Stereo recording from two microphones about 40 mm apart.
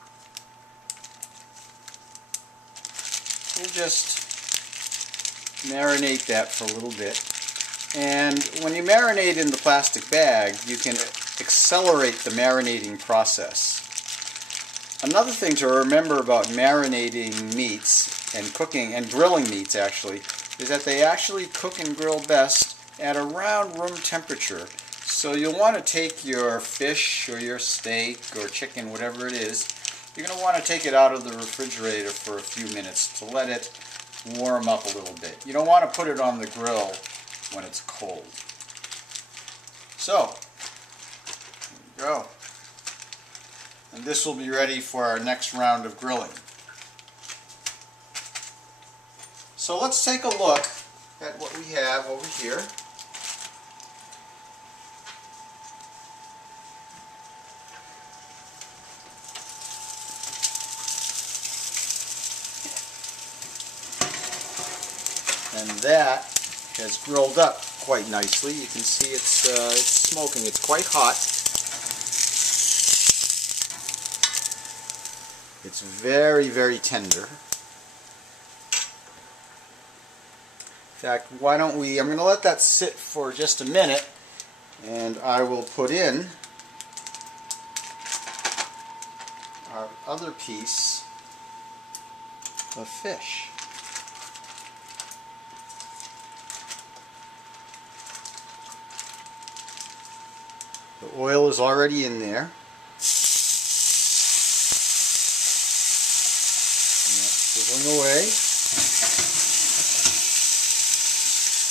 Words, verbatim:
We'll just marinate that for a little bit. And when you marinate in the plastic bag, you can accelerate the marinating process. Another thing to remember about marinating meats and cooking and grilling meats actually is that they actually cook and grill best at around room temperature. So you'll want to take your fish or your steak or chicken, whatever it is, you're going to want to take it out of the refrigerator for a few minutes to let it warm up a little bit. You don't want to put it on the grill when it's cold. So, there you go. And this will be ready for our next round of grilling. So let's take a look at what we have over here. And that has grilled up quite nicely. You can see it's, uh, it's smoking. It's quite hot. It's very, very tender. In fact, why don't we, I'm going to let that sit for just a minute, and I will put in our other piece of fish. The oil is already in there. And that's sizzling away.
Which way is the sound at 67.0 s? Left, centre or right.
Centre.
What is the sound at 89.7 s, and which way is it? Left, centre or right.
Speech, centre.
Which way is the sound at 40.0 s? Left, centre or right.
Centre.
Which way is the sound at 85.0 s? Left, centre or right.
Right.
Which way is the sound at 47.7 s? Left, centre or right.
Centre.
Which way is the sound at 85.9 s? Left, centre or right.
Right.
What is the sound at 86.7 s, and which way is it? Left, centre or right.
Typing, centre.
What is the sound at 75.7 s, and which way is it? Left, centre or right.
Speech, right.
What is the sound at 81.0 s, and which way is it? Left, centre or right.
Speech, right.